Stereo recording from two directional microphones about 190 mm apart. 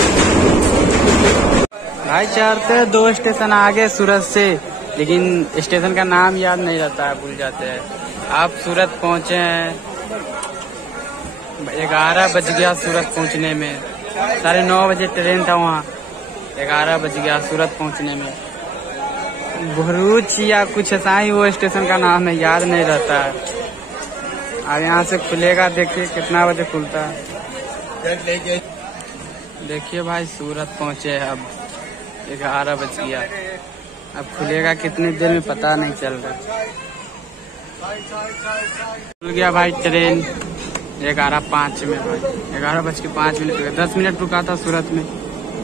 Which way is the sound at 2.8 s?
30° left (ahead or behind).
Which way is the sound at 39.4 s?
Centre (ahead or behind).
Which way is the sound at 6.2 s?
20° left (ahead or behind).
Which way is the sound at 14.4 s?
5° left (ahead or behind).